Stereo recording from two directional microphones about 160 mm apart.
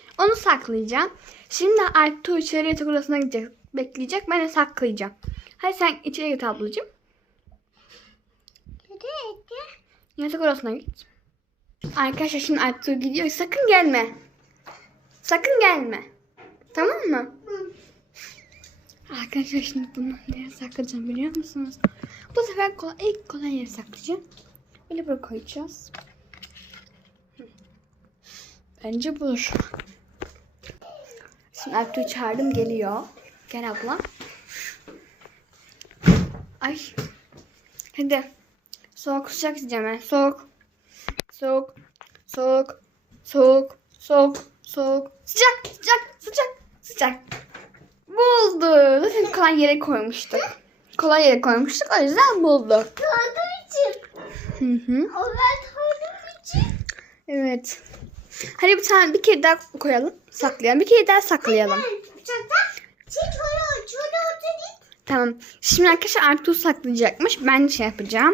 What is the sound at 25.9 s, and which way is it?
Typing, 15° left (ahead or behind).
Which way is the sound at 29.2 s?
10° right (ahead or behind).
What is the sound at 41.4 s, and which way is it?
Speech, 10° right (ahead or behind).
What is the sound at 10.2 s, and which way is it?
Speech, 10° right (ahead or behind).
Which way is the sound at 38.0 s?
15° right (ahead or behind).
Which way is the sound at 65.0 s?
10° right (ahead or behind).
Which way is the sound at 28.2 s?
Centre (ahead or behind).